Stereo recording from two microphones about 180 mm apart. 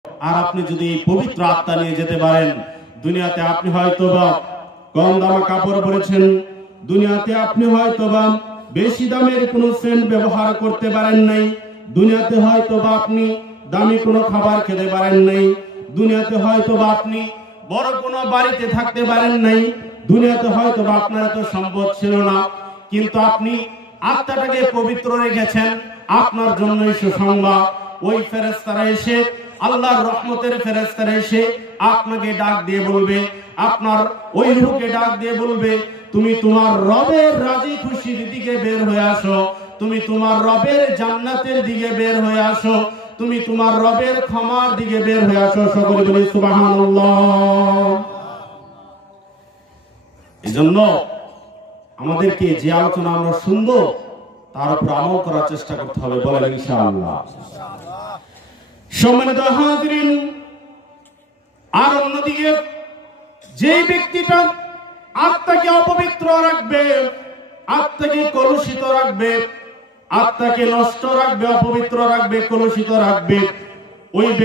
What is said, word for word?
আর আপনি যদি পবিত্র আত্মা নিয়ে যেতে পারেন, দুনিয়াতে আপনি হয়তোবা কম দামে কাপড় পরেছেন, দুনিয়াতে আপনি হয়তোবা বেশি দামের কোনো সেন্ট ব্যবহার করতে পারেন নাই, দুনিয়াতে হয়তোবা আপনি দামি কোনো খাবার খেতে পারেন নাই, দুনিয়াতে হয়তোবা আপনি বড় কোনো বাড়িতে থাকতে পারেন নাই, দুনিয়াতে হয়তোবা আপনার এত সম্পদ ছিল না, কিন্তু আপনি আত্মাটাকে পবিত্র রেখেছেন, আপনার জন্যই সুসংবাদ। ওই ফেরেশতারা এসে, আল্লাহর রহমতের ফেরেশতারা এসে আপনাকে ডাক দিয়ে বলবে, আপনার ওই রূহকে ডাক দিয়ে বলবে, তুমি তোমার রবের রাজি খুশির দিকে বের হয়ে আসো, তুমি তোমার রবের জান্নাতের দিকে বের হয়ে আসো, তুমি তোমার রবের ক্ষমার দিকে বের হয়ে আসো। সকলে বলি সুবহানাল্লাহ। এজন্য আমাদেরকে যে আলোচনা আমরা শুনবো তার উপর আমল করার চেষ্টা করতে হবে, বলেন ইনশাআল্লাহ। সম্মানিত হাজিরিন, আর অন্যদিকে যে ব্যক্তিটা আত্মাকে অপবিত্র রাখবে, আত্মাকে কলুষিত রাখবে, আত্মাকে নষ্ট রাখবে, অপবিত্র রাখবে, কলুষিত রাখবে, ওই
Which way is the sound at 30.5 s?
25° left (ahead or behind).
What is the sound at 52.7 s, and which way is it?
A man's voice, 25° left (ahead or behind).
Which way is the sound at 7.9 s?
25° left (ahead or behind).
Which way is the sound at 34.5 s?
25° left (ahead or behind).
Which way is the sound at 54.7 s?
25° left (ahead or behind).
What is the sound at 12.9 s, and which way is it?
A man's voice, 25° left (ahead or behind).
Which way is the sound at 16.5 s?
25° left (ahead or behind).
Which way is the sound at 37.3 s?
25° left (ahead or behind).